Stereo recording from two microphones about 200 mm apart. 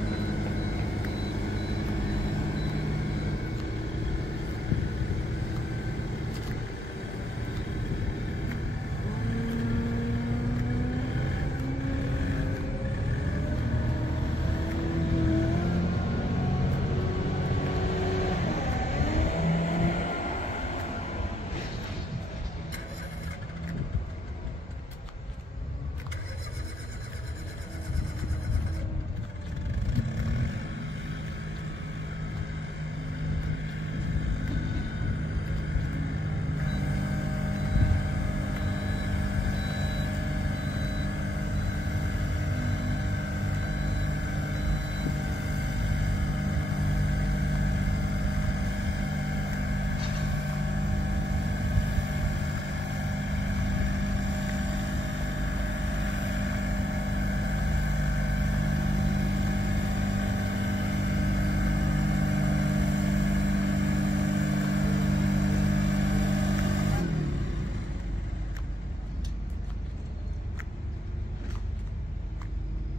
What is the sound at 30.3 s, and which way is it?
Vehicle, 65° right (ahead or behind).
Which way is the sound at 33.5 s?
70° right (ahead or behind).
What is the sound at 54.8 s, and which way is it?
Vehicle, 65° right (ahead or behind).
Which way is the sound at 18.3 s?
35° left (ahead or behind).